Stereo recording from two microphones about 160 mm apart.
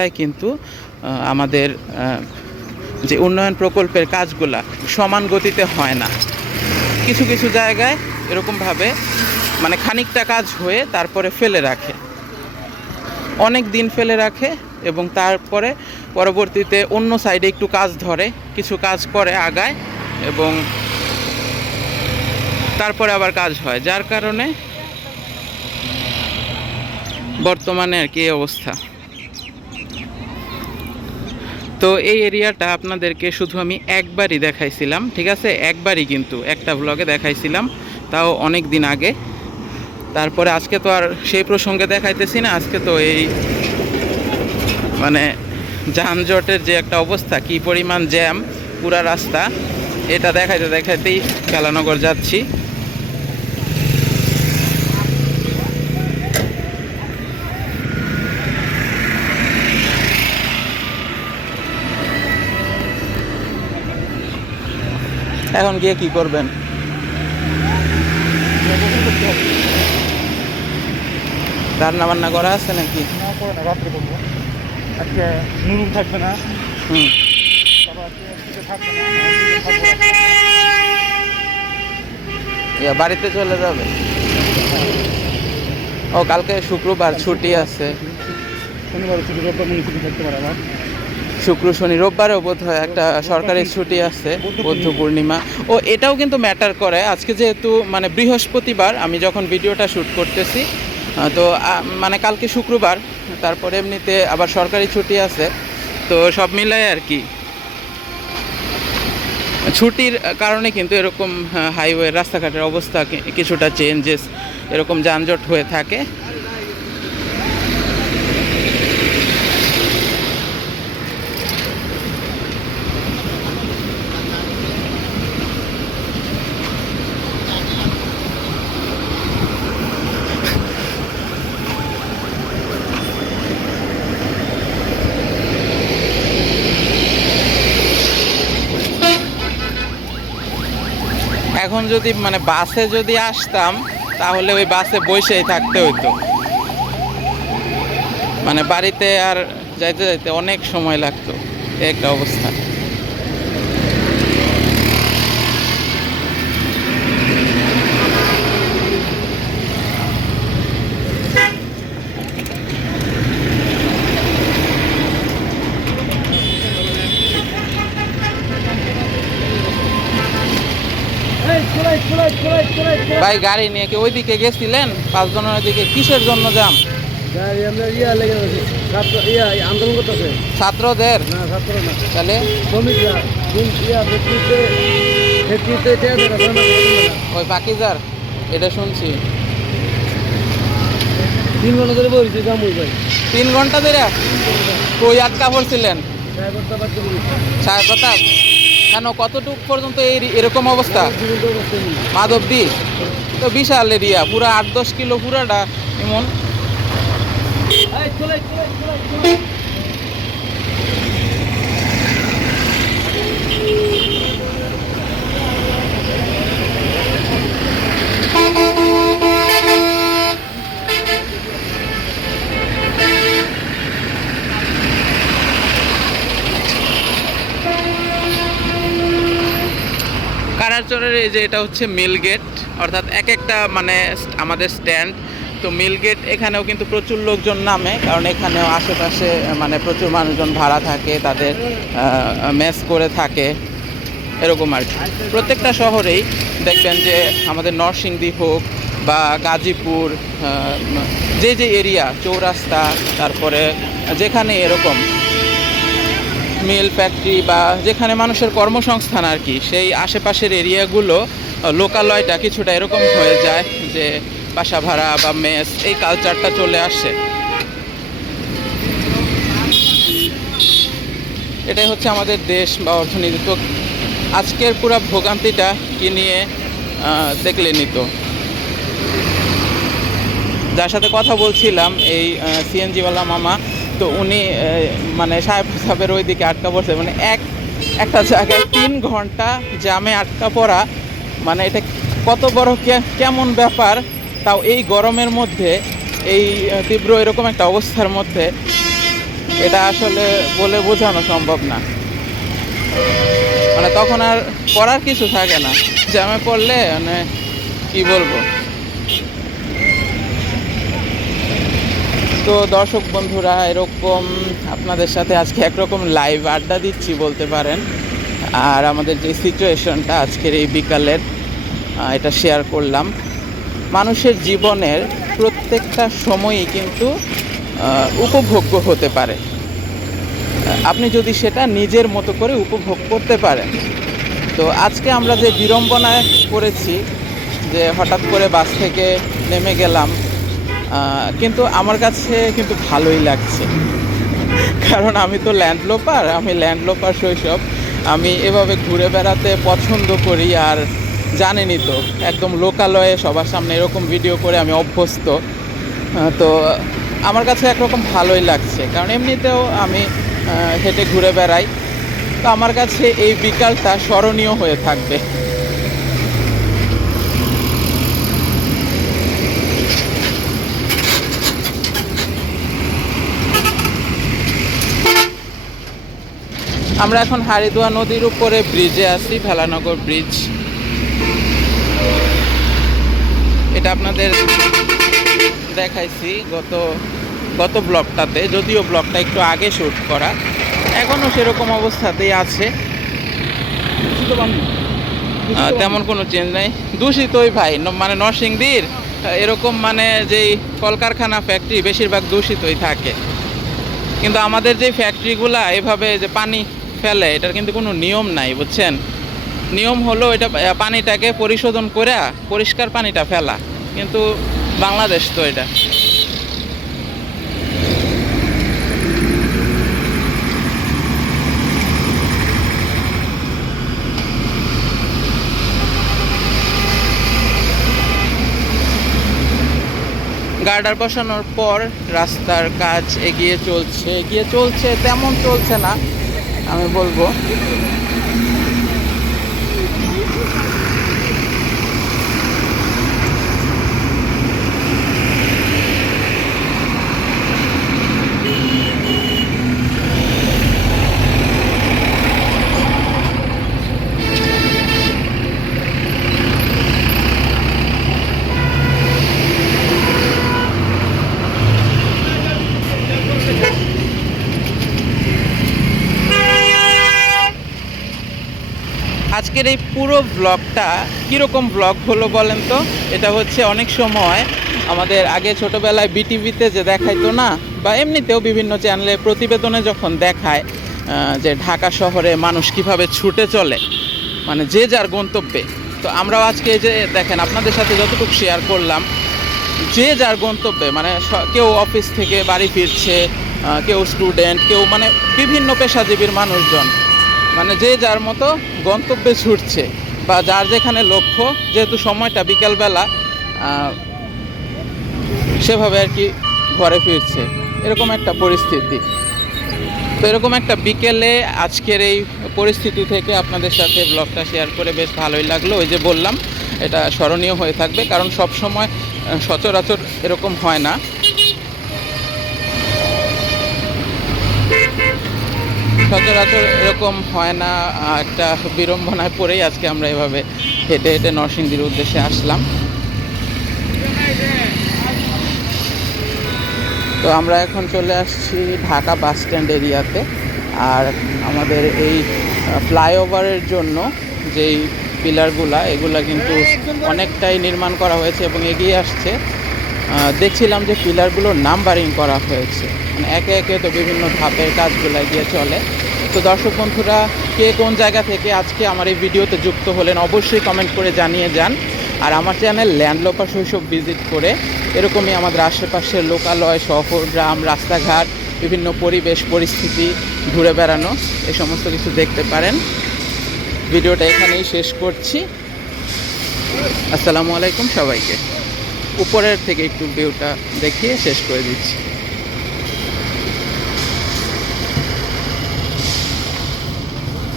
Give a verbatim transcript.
কিন্তু আমাদের যে উন্নয়ন প্রকল্পের কাজগুলা সমান গতিতে হয় না। কিছু কিছু জায়গায় এরকমভাবে মানে খানিকটা কাজ হয়ে তারপরে ফেলে রাখে, অনেক দিন ফেলে রাখে এবং তারপরে পরবর্তীতে অন্য সাইডে একটু কাজ ধরে, কিছু কাজ করে আগায় এবং তারপরে আবার কাজ হয়, যার কারণে বর্তমানে আর কি এই অবস্থা। তো এই এরিয়াটা আপনাদেরকে শুধু আমি একবারই দেখাইছিলাম, ঠিক আছে, একবারই কিন্তু একটা ব্লগে দেখাইছিলাম, তাও অনেক দিন আগে। তারপরে আজকে তো আর সেই প্রসঙ্গে দেখাইতেছি না। আজকে তো এই মানে যানজটের যে একটা অবস্থা, কি পরিমাণ জ্যাম পুরা রাস্তা, এটা দেখাইতে দেখাইতেই কালানগর যাচ্ছি। এখন গিয়ে কি করবেন? রান্না বান্না করা আছে নাকি? রাত্রে করবো, আজকে নুরুল থাকবে না। হুম, বাড়িতে চলে যাবে। ও কালকে শুক্রবার ছুটি আছে, শনিবার ছুটি, রোববার মনে ছুটি থাকতে পারে আমার। শুক্র শনি রোববারেও বোধ হয় একটা সরকারি ছুটি আছে, বৌদ্ধ পূর্ণিমা। ও এটাও কিন্তু ম্যাটার করে। আজকে যেহেতু মানে বৃহস্পতিবার, আমি যখন ভিডিওটা শ্যুট করতেছি, তো মানে কালকে শুক্রবার, তারপরে এমনিতে আবার সরকারি ছুটি আছে, তো সব মিলায় আর কি ছুটির কারণে কিন্তু এরকম হাইওয়ে রাস্তাঘাটের অবস্থা কিছুটা চেঞ্জেস, এরকম যানজট হয়ে থাকে। এখন যদি মানে বাসে যদি আসতাম তাহলে ওই বাসে বসেই থাকতে হইতো, মানে বাড়িতে আর যাইতে যাইতে অনেক সময় লাগতো, একটা অবস্থা। ভাই গাড়ি নিয়ে কি ওইদিকে গেছিলেন পাঁচজনের ওইদিকে কিসের জন্য যাম? ছাত্রদের তাহলে ওই পাকিজার এটা শুনছি তিন ঘন্টা ধরে বলছি ভাই তিন ঘন্টা ধরে কই আটকা পড়ছিলেন? সাহেব প্রতাপ কেন কতটুক পর্যন্ত এই এরকম অবস্থা? মাধবদী তো বিশাল এরিয়া, পুরা আট দশ কিলো পুরাটা এমন। কারারচরের এই যে এটা হচ্ছে মিল গেট, অর্থাৎ এক একটা মানে আমাদের স্ট্যান্ড তো মিল গেট। এখানেও কিন্তু প্রচুর লোকজন নামে, কারণ এখানেও আশেপাশে মানে প্রচুর মানুষজন ভাড়া থাকে, তাদের মেস করে থাকে এরকম আর কি। প্রত্যেকটা শহরেই দেখবেন যে আমাদের নরসিংদী হোক বা গাজীপুর, যে যে এরিয়া চৌরাস্তা, তারপরে যেখানে এরকম মিল ফ্যাক্টরি বা যেখানে মানুষের কর্মসংস্থান আর কি, সেই আশেপাশের এরিয়াগুলো লোকালয়টা কিছুটা এরকম হয়ে যায় যে বাসা ভাড়া বা মেস এই কালচারটা চলে আসে। এটাই হচ্ছে আমাদের দেশ বা অর্থনীতি। তো আজকের পুরো ভোগান্তিটা কি নিয়ে দেখলেনই তো। যার সাথে কথা বলছিলাম এই সিএনজিওয়ালা মামা, তো উনি মানে সাহেব সাহেবের ওই দিকে আটকা পড়ছে, মানে এক একটা জায়গায় তিন ঘন্টা জ্যামে আটকা পড়া, মানে এটা কত বড় কেমন ব্যাপার, তাও এই গরমের মধ্যে, এই তীব্র এরকম একটা অবস্থার মধ্যে, এটা আসলে বলে বোঝানো সম্ভব না। মানে তখন আর করার কিছু থাকে না, জ্যামে পড়লে মানে কি বলবো। তো দর্শক বন্ধুরা, এরকম আপনাদের সাথে আজকে একরকম লাইভ আড্ডা দিচ্ছি বলতে পারেন। আর আমাদের যে সিচুয়েশনটা আজকের এই বিকালের, এটা শেয়ার করলাম। মানুষের জীবনের প্রত্যেকটা সময়ই কিন্তু উপভোগ্য হতে পারে, আপনি যদি সেটা নিজের মতো করে উপভোগ করতে পারেন। তো আজকে আমরা যে বিড়ম্বনায় করেছি যে হঠাৎ করে বাস থেকে নেমে গেলাম, কিন্তু আমার কাছে কিন্তু ভালোই লাগছে, কারণ আমি তো ল্যান্ডলোপার আমি ল্যান্ডলোপার শৈশব আমি এভাবে ঘুরে বেড়াতে পছন্দ করি। আর জানেনই তো, একদম লোকালয়ে সবার সামনে এরকম ভিডিও করে আমি অভ্যস্ত। তো আমার কাছে একরকম ভালোই লাগছে, কারণ এমনিতেও আমি হেঁটে ঘুরে বেড়াই। তো আমার কাছে এই বিকালটা স্মরণীয় হয়ে থাকবে। আমরা এখন হারিদুয়া নদীর উপরে ব্রিজে আছি, ভেলানগর ব্রিজ। এটা আপনাদের দেখাইছি গত গত ব্লগটাতে, যদিও ব্লগটা একটু আগে শ্যুট করা, এখনও সেরকম অবস্থাতেই আছে, তেমন কোনো চেঞ্জ নাই। দূষিতই ভাই, মানে নরসিংদীর এরকম মানে যেই কলকারখানা ফ্যাক্টরি বেশিরভাগ দূষিতই থাকে, কিন্তু আমাদের যে ফ্যাক্টরিগুলা এভাবে যে পানি ফেলে, এটার কিন্তু কোনো নিয়ম নাই, বুঝছেন। নিয়ম হলো এটা পানিটাকে পরিশোধন করে পরিষ্কার পানিটা ফেলা, কিন্তু বাংলাদেশ তো এটা। গার্ডার বসানোর পর রাস্তার কাজ এগিয়ে চলছে এগিয়ে চলছে তেমন চলছে না আমি বলবো। আজকের এই পুরো ব্লগটা কীরকম ব্লগ হলো বলেন তো? এটা হচ্ছে অনেক সময় আমাদের আগে ছোটোবেলায় বিটিভিতে যে দেখাইতো না, বা এমনিতেও বিভিন্ন চ্যানেলে প্রতিবেদনে যখন দেখায় যে ঢাকা শহরে মানুষ কিভাবে ছুটে চলে, মানে যে যার গন্তব্যে। তো আমরাও আজকে যে দেখেন আপনাদের সাথে যতটুকু শেয়ার করলাম, যে যার গন্তব্যে, মানে কেউ অফিস থেকে বাড়ি ফিরছে, কেউ স্টুডেন্ট, কেউ মানে বিভিন্ন পেশাজীবীর মানুষজন, মানে যে যার মতো গন্তব্যে ছুটছে, বা যার যেখানে লক্ষ্য, যেহেতু সময়টা বিকালবেলা, সেভাবে আর কি ঘরে ফিরছে, এরকম একটা পরিস্থিতি। তো এরকম একটা বিকেলে আজকের এই পরিস্থিতি থেকে আপনাদের সাথে ব্লগটা শেয়ার করে বেশ ভালোই লাগলো। ওই যে বললাম, এটা স্মরণীয় হয়ে থাকবে, কারণ সব সময় সচরাচর এরকম হয় না। সচরাচর এরকম হয় না, একটা বিড়ম্বনায় পড়েই আজকে আমরা এভাবে হেঁটে হেঁটে নরসিংদীর উদ্দেশ্যে আসলাম। তো আমরা এখন চলে আসছি ঢাকা বাস স্ট্যান্ড এরিয়াতে। আর আমাদের এই ফ্লাইওভারের জন্য যেই পিলারগুলা, এগুলা কিন্তু অনেকটাই নির্মাণ করা হয়েছে এবং এগিয়ে আসছে। দেখছিলাম যে পিলারগুলোর নাম্বারিং করা হয়েছে, মানে একে একে তো বিভিন্ন ধাপের কাজগুলো এগিয়ে চলে। তো দর্শক বন্ধুরা, কে কোন জায়গা থেকে আজকে আমার এই ভিডিওতে যুক্ত হলেন অবশ্যই কমেন্ট করে জানিয়ে যান। আর আমার চ্যানেল ল্যান্ডলোপার শৈশব ভিজিট করে এরকমের আমাদের আশেপাশের লোকালয়, শহর, গ্রাম, রাস্তাঘাট, বিভিন্ন পরিবেশ পরিস্থিতি ঘুরে বেড়ানো, এই সমস্ত কিছু দেখতে পারেন। ভিডিওটা এখানেই শেষ করছি। আসসালামু আলাইকুম সবাইকে। উপরের থেকে একটু ভিউটা দেখিয়ে শেষ করে দিচ্ছি।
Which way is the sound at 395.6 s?
10° left (ahead or behind).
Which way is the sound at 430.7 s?
15° left (ahead or behind).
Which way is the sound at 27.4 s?
Centre (ahead or behind).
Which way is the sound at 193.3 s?
15° left (ahead or behind).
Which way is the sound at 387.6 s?
15° left (ahead or behind).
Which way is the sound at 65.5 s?
10° left (ahead or behind).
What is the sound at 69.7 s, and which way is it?
Vehicle, 60° left (ahead or behind).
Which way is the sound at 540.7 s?
15° left (ahead or behind).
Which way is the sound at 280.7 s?
15° left (ahead or behind).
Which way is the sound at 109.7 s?
10° left (ahead or behind).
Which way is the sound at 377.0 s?
10° left (ahead or behind).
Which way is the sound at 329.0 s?
15° left (ahead or behind).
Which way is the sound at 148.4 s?
15° left (ahead or behind).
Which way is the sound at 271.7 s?
20° left (ahead or behind).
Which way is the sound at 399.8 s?
5° left (ahead or behind).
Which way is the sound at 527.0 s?
20° left (ahead or behind).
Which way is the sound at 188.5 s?
25° left (ahead or behind).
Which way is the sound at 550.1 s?
20° left (ahead or behind).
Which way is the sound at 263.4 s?
20° left (ahead or behind).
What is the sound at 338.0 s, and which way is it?
Speech, 15° left (ahead or behind).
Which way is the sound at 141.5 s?
15° left (ahead or behind).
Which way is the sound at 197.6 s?
20° left (ahead or behind).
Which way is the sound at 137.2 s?
55° left (ahead or behind).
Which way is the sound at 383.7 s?
20° left (ahead or behind).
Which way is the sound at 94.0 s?
10° left (ahead or behind).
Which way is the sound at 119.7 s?
55° left (ahead or behind).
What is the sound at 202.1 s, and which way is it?
Speech, 25° left (ahead or behind).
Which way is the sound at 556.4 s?
20° left (ahead or behind).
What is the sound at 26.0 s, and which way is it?
Vehicle, 40° left (ahead or behind).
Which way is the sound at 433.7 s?
30° left (ahead or behind).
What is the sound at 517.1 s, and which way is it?
Speech, 15° left (ahead or behind).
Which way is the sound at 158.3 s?
35° left (ahead or behind).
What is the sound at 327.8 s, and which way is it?
Speech, 15° left (ahead or behind).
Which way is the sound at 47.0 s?
5° left (ahead or behind).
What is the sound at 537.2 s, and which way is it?
Speech, 15° left (ahead or behind).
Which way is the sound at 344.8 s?
15° left (ahead or behind).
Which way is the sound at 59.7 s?
80° left.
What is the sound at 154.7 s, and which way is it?
Vehicle, 55° left (ahead or behind).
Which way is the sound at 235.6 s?
20° left (ahead or behind).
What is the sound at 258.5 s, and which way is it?
Speech, 25° left (ahead or behind).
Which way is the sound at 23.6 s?
5° left (ahead or behind).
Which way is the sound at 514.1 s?
15° left (ahead or behind).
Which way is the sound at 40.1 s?
10° left (ahead or behind).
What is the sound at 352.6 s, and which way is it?
Speech, 20° left (ahead or behind).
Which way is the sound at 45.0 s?
10° left (ahead or behind).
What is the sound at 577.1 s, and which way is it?
Speech, 15° left (ahead or behind).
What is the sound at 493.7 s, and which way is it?
Speech, 15° left (ahead or behind).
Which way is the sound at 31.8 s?
5° left (ahead or behind).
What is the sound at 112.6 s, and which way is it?
Speech, 15° left (ahead or behind).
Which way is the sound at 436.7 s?
10° left (ahead or behind).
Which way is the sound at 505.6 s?
25° left (ahead or behind).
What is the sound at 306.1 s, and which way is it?
Speech, 15° left (ahead or behind).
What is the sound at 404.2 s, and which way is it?
Speech, 5° left (ahead or behind).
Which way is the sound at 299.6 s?
20° left (ahead or behind).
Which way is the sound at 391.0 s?
10° left (ahead or behind).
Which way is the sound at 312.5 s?
20° left (ahead or behind).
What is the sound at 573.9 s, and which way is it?
Speech, 20° left (ahead or behind).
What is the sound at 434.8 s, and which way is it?
Speech, 20° left (ahead or behind).